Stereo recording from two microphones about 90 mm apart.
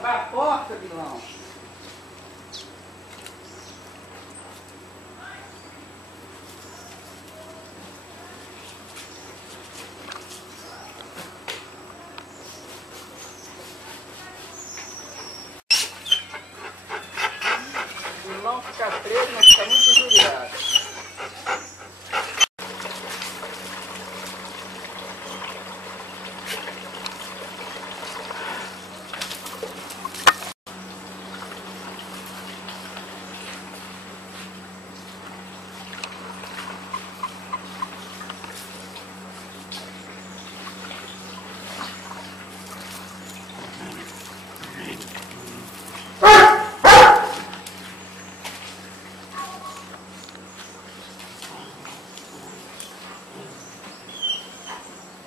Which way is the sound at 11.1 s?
Centre (ahead or behind).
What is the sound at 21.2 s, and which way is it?
Pant, centre (ahead or behind).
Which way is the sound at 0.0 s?
Centre (ahead or behind).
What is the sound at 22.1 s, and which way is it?
Dog, centre (ahead or behind).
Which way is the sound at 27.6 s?
Centre (ahead or behind).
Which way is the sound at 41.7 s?
Centre (ahead or behind).